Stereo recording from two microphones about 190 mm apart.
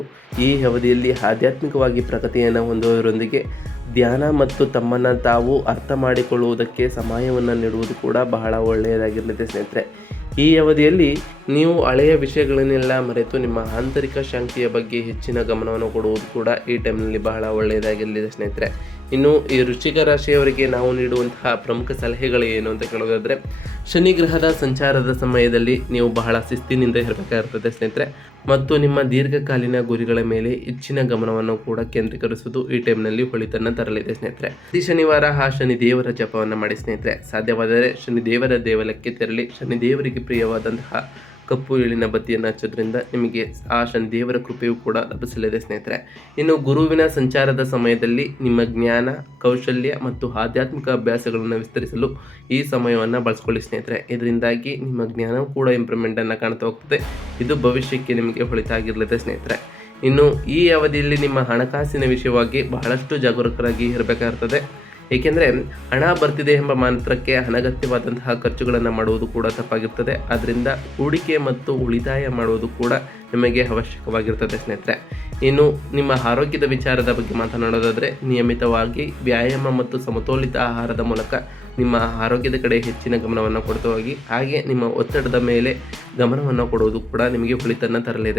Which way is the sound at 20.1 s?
15° left (ahead or behind).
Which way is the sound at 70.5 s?
Centre (ahead or behind).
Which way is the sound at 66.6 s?
Centre (ahead or behind).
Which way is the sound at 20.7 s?
Centre (ahead or behind).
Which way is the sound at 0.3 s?
15° left (ahead or behind).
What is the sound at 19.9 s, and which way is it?
Speech, 30° left (ahead or behind).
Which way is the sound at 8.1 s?
10° left (ahead or behind).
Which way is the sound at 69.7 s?
10° left (ahead or behind).